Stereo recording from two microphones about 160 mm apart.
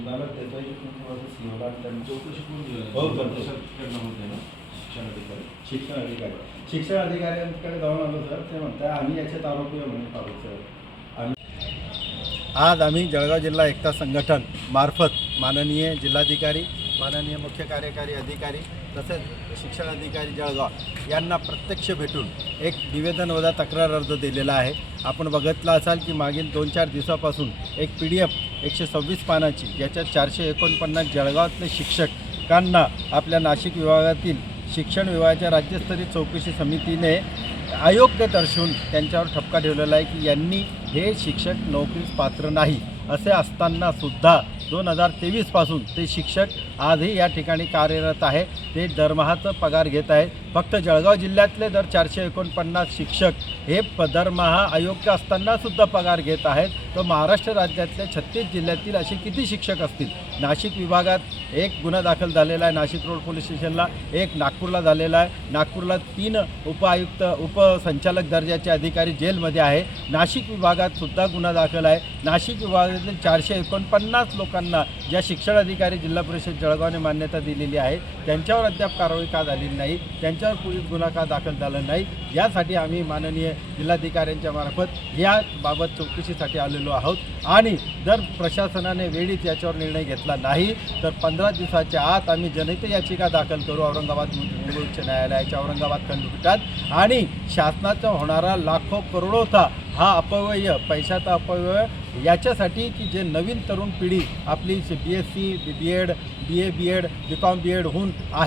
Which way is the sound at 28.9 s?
10° right (ahead or behind).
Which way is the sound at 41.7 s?
15° right (ahead or behind).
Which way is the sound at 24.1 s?
25° right (ahead or behind).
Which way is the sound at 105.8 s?
15° right (ahead or behind).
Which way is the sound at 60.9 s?
10° right (ahead or behind).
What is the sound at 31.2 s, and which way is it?
Speech, 5° right (ahead or behind).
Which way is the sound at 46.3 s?
10° right (ahead or behind).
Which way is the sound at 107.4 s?
10° right (ahead or behind).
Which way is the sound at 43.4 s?
10° right (ahead or behind).